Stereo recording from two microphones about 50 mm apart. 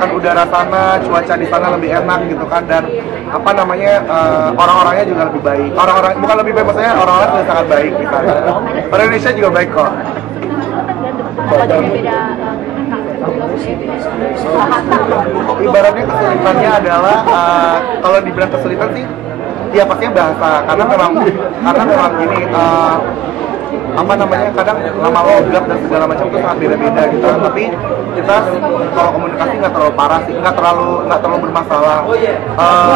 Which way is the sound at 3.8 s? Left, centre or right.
Centre.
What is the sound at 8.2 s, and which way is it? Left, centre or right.
Speech, centre.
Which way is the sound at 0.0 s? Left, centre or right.
Centre.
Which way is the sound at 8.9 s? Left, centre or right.
Centre.